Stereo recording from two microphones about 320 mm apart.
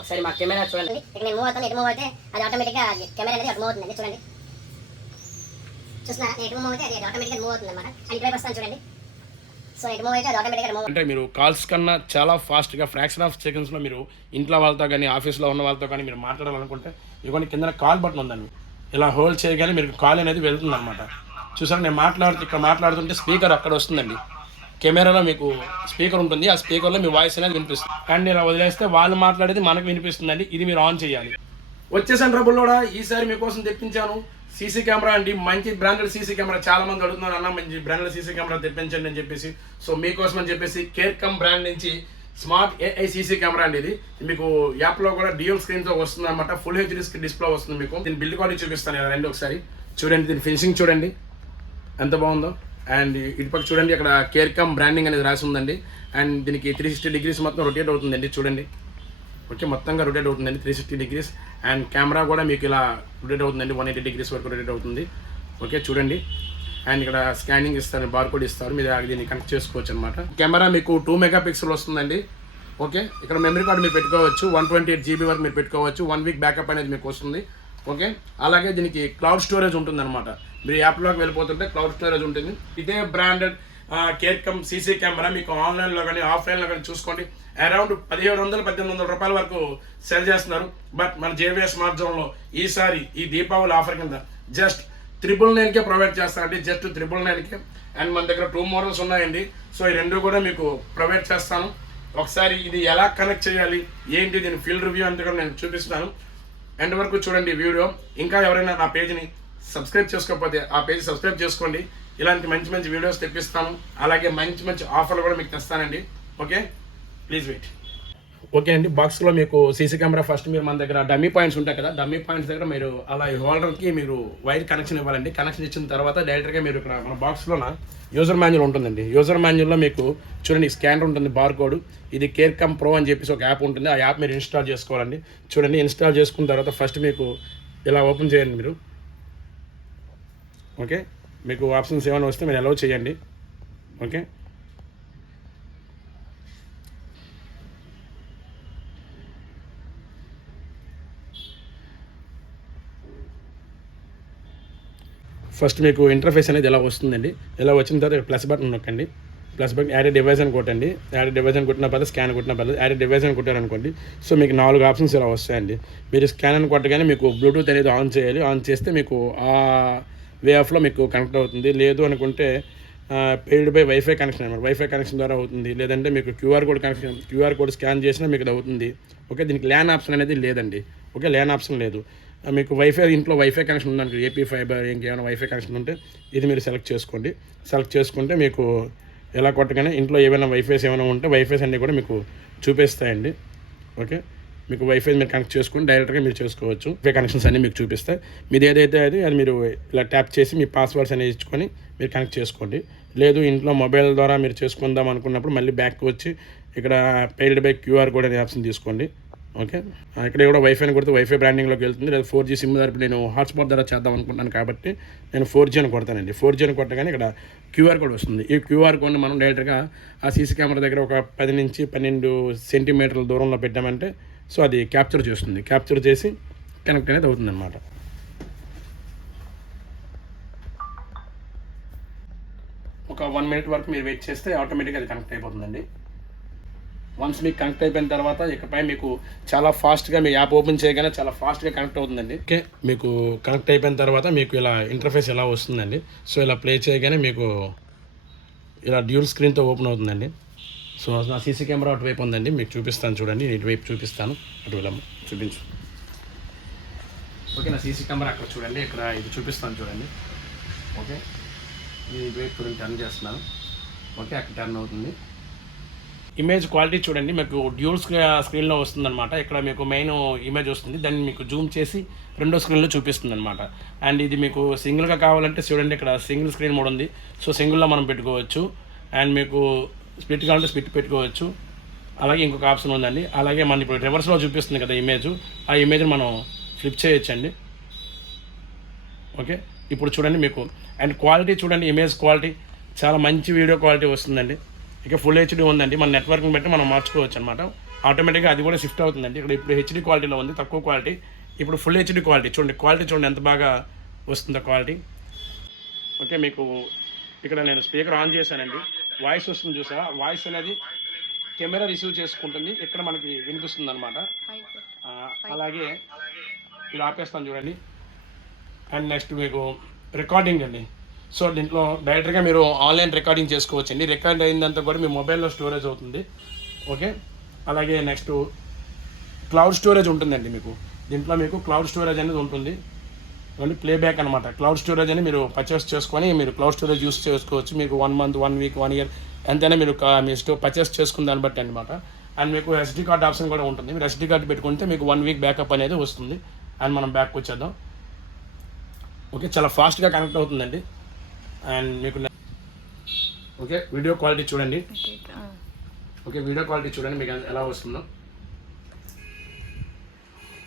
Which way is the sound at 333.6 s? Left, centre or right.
Centre.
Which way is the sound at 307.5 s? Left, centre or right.
Right.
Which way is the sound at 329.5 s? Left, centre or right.
Centre.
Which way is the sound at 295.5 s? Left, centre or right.
Right.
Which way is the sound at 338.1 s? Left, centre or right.
Centre.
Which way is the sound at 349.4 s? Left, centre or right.
Centre.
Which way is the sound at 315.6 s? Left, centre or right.
Centre.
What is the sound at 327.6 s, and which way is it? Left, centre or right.
Speech, centre.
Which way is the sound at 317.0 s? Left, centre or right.
Centre.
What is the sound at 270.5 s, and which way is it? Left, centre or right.
Speech, right.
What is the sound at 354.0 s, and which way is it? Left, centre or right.
Speech, centre.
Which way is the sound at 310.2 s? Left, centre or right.
Centre.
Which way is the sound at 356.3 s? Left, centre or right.
Centre.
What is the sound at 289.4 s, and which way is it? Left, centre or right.
Speech, right.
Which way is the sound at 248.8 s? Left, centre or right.
Right.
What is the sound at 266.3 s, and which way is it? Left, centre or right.
Speech, right.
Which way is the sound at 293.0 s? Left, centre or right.
Right.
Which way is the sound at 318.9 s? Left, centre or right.
Centre.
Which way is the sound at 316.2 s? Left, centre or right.
Centre.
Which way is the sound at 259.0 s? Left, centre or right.
Centre.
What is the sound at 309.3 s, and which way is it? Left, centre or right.
Speech, right.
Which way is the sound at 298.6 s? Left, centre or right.
Centre.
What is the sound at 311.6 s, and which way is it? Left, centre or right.
Speech, centre.